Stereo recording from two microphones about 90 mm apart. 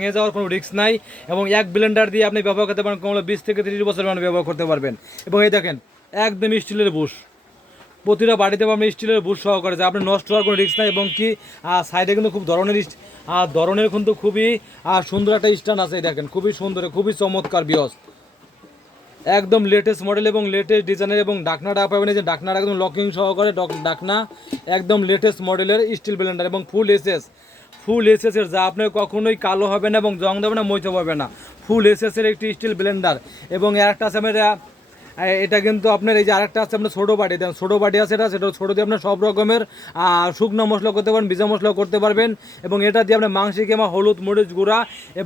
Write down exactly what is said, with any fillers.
ভেঙে যাওয়ার কোনো রিস্ক নাই এবং এক ব্লেন্ডার দিয়ে আপনি ব্যবহার করতে পারেন কমলা বিশ থেকে তিরিশ বছর আপনি ব্যবহার করতে পারবেন। এবং এই দেখেন একদম স্টিলের বুশ, প্রতিটা বাড়িতে আপনি স্টিলের বুশ সহকারে যে আপনি নষ্ট হওয়ার কোনো রিস্ক নাই। এবং কি সাইডে কিন্তু খুব ধরনের আর ধরনের কিন্তু খুবই সুন্দর একটা স্ট্যান্ড আছে, দেখেন খুবই সুন্দর খুবই চমৎকার বিয়স, একদম লেটেস্ট মডেল এবং লেটেস্ট ডিজাইনের। এবং ঢাকনাটা পাবেন এই যে ঢাকনাটা একদম লকিং সহকারে ঢাকনা, একদম লেটেস্ট মডেলের স্টিল ব্লেন্ডার এবং ফুল এসএস ফুল এসএসের যা আপনার কখনোই কালো হবে না এবং জং দেবে না মইতে পারবে না, ফুল এসএসের একটি স্টিল ব্লেন্ডার। এবং আরেকটা আছে আপনার এটা কিন্তু আপনার এই যে আরেকটা আছে আপনার ছোটো বাটি দেন, ছোটো বাটি আছে এটা, সেটা ছোটো দিয়ে আপনার সব রকমের শুকনো মশলা করতে পারবেন, ভিজা মশলা করতে পারবেন। এবং এটা দিয়ে আপনার মাংস কিমা হলুদ মরিচ গুঁড়া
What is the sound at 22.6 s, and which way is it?
Speech, 55° left (ahead or behind).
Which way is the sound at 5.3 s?
40° left (ahead or behind).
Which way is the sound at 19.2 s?
40° left (ahead or behind).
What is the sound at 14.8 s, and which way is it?
Speech, 50° left (ahead or behind).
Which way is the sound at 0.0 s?
10° left (ahead or behind).